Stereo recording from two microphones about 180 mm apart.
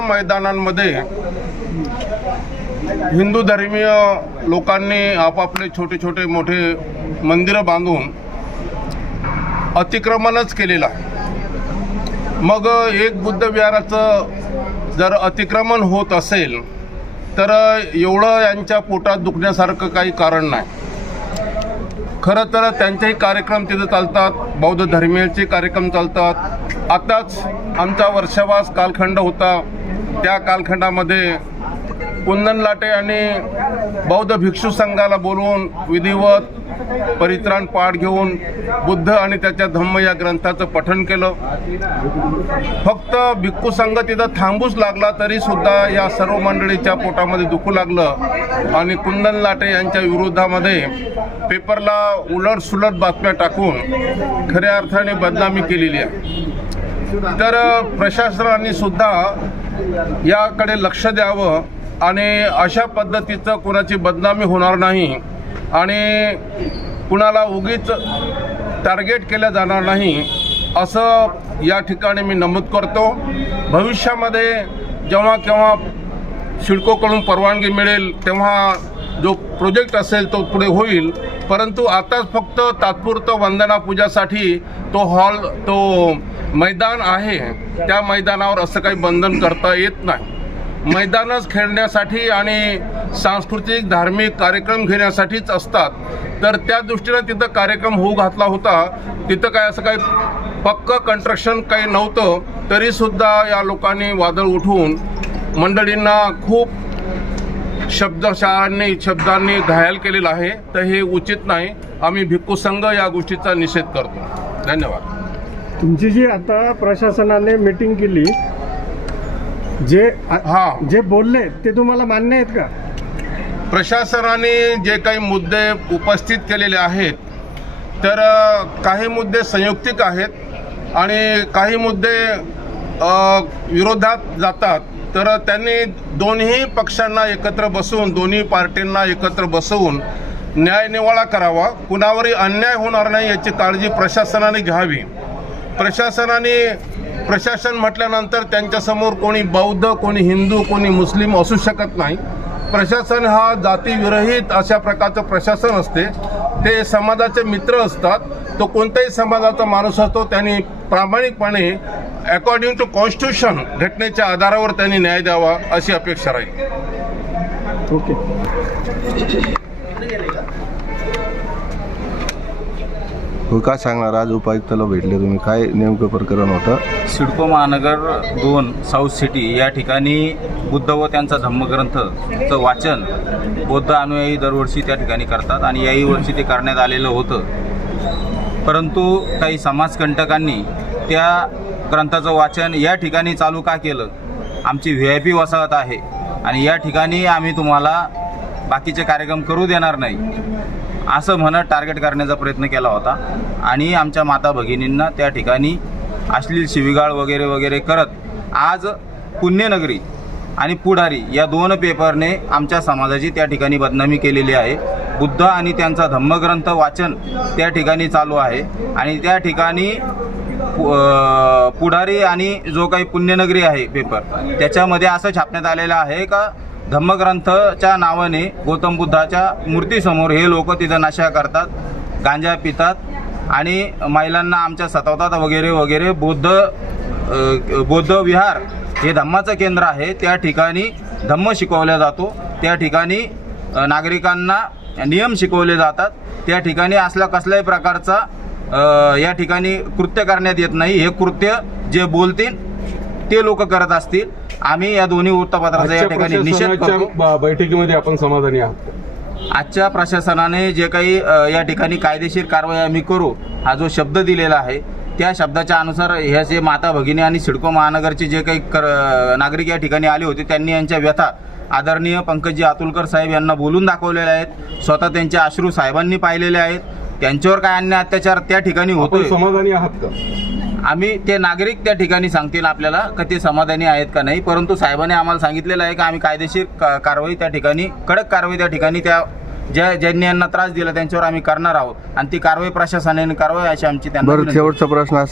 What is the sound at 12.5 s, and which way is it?
A man's voice, centre (ahead or behind).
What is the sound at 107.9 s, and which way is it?
A man's voice, 5° right (ahead or behind).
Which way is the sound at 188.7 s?
Centre (ahead or behind).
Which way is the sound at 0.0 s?
10° right (ahead or behind).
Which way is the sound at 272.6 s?
5° right (ahead or behind).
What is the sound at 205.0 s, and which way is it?
Speech, centre (ahead or behind).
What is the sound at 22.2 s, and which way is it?
A man's voice, centre (ahead or behind).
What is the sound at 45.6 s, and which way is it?
A man's voice, 10° right (ahead or behind).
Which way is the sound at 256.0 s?
40° right (ahead or behind).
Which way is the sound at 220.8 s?
5° right (ahead or behind).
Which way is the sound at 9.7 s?
Centre (ahead or behind).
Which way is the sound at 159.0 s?
10° right (ahead or behind).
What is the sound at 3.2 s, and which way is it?
A man's voice, 5° right (ahead or behind).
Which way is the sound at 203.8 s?
Centre (ahead or behind).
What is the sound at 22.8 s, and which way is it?
A man's voice, 5° right (ahead or behind).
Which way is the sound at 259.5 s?
5° right (ahead or behind).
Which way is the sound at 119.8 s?
60° left (ahead or behind).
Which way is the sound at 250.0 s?
5° right (ahead or behind).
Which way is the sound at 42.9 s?
10° right (ahead or behind).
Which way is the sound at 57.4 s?
10° right (ahead or behind).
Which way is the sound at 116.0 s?
45° left (ahead or behind).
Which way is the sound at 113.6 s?
5° right (ahead or behind).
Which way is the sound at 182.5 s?
Centre (ahead or behind).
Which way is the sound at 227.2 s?
5° right (ahead or behind).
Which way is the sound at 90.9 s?
5° right (ahead or behind).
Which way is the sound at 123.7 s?
5° right (ahead or behind).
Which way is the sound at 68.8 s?
10° right (ahead or behind).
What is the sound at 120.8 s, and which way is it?
Speech, 60° left (ahead or behind).